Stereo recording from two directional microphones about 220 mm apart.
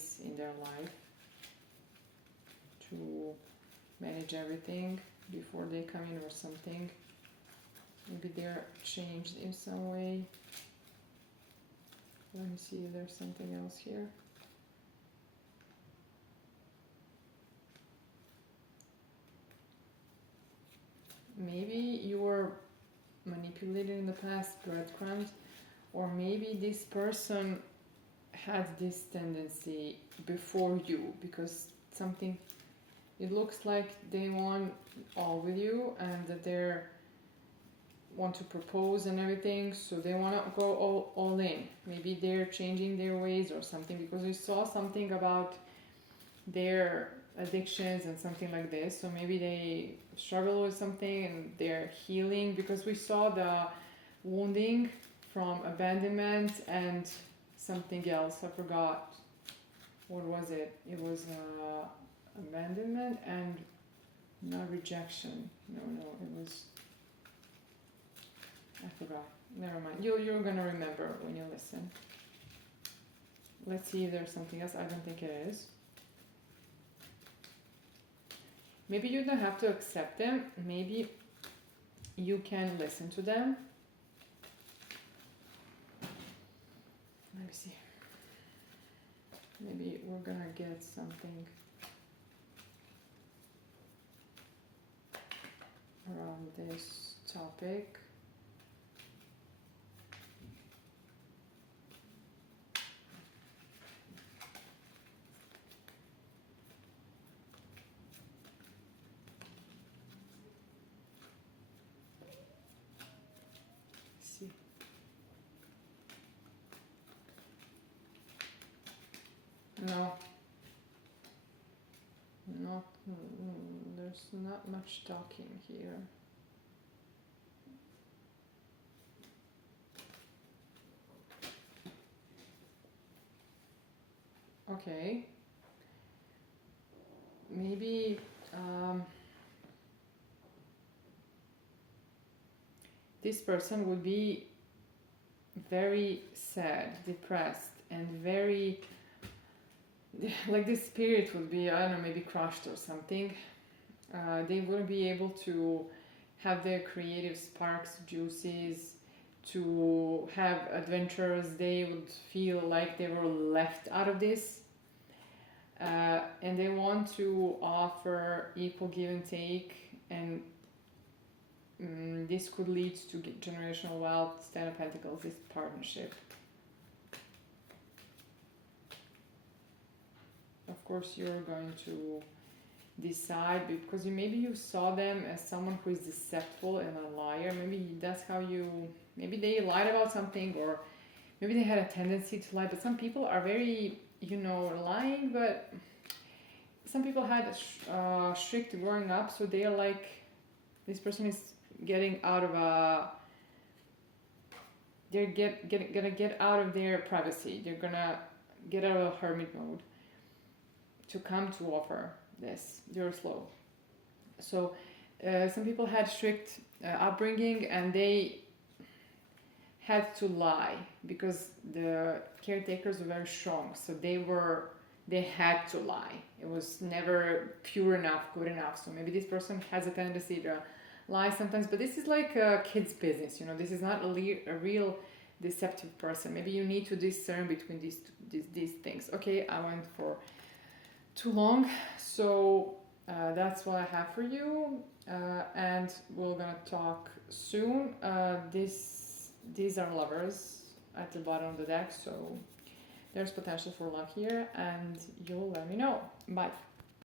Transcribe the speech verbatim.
in their life to manage everything before they come in or something. Maybe they're changed in some way. Let me see if there's something else here. Maybe you were manipulated in the past, breadcrumbs, or maybe this person had this tendency before you, because something, it looks like they want all with you and that they're want to propose and everything, so they want to go all, all in. Maybe they're changing their ways or something, because we saw something about their addictions and something like this, so maybe they struggle with something and they're healing, because we saw the wounding from abandonment and something else. I forgot what was it. It was uh, abandonment and not rejection. No, no, it was, I forgot. Never mind. You, you're gonna remember when you listen. Let's see if there's something else. I don't think it is. Maybe you don't have to accept them. Maybe you can listen to them. Let me see. Maybe we're gonna get something around this topic. No, not, mm, there's not much talking here. Okay, maybe um, this person would be very sad, depressed, and very, like this spirit would be, I don't know, maybe crushed or something. Uh, they wouldn't be able to have their creative sparks, juices, to have adventures. They would feel like they were left out of this. Uh, and they want to offer equal give and take, and um, this could lead to generational wealth, Ten of Pentacles, this partnership. Of course, you're going to decide, because you, maybe you saw them as someone who is deceitful and a liar. Maybe that's how you, maybe they lied about something, or maybe they had a tendency to lie. But some people are very, you know, lying, but some people had a uh, strict growing up, so they are like, this person is getting out of a, they're get, get, gonna get out of their privacy. They're gonna get out of hermit mode to come to offer this. You're slow. So uh, some people had strict uh, upbringing, and they had to lie because the caretakers were very strong. So they were, they had to lie. It was never pure enough, good enough. So maybe this person has a tendency to lie sometimes, but this is like a kid's business. You know, this is not a, le- a real deceptive person. Maybe you need to discern between these, these, these things. Okay, I went for too long, so uh, that's what I have for you, uh, and we're gonna talk soon. Uh, this these are lovers at the bottom of the deck, so there's potential for love here, and you'll let me know. Bye.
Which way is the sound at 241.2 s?
35° right (ahead or behind).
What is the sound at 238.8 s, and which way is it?
Speech, 45° right (ahead or behind).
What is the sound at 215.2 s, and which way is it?
A woman's voice, 40° right (ahead or behind).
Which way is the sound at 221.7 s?
50° right (ahead or behind).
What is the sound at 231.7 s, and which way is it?
A woman's voice, 40° right (ahead or behind).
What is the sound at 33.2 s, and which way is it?
Speech, 45° right (ahead or behind).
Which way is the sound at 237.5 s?
90° right.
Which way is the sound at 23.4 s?
45° right (ahead or behind).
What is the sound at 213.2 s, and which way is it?
Speech, 40° right (ahead or behind).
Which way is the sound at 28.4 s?
40° right (ahead or behind).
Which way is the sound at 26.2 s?
45° right (ahead or behind).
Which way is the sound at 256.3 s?
40° right (ahead or behind).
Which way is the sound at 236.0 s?
50° right (ahead or behind).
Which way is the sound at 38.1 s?
40° right (ahead or behind).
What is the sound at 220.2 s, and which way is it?
Speech, 40° right (ahead or behind).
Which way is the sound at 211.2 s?
40° right (ahead or behind).